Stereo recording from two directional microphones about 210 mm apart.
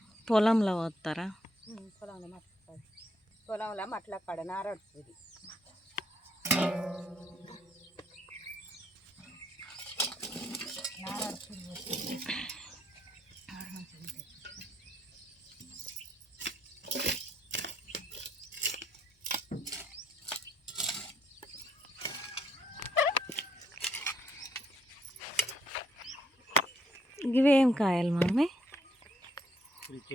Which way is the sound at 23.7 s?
5° left (ahead or behind).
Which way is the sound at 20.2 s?
Centre (ahead or behind).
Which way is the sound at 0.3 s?
Centre (ahead or behind).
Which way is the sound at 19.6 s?
15° right (ahead or behind).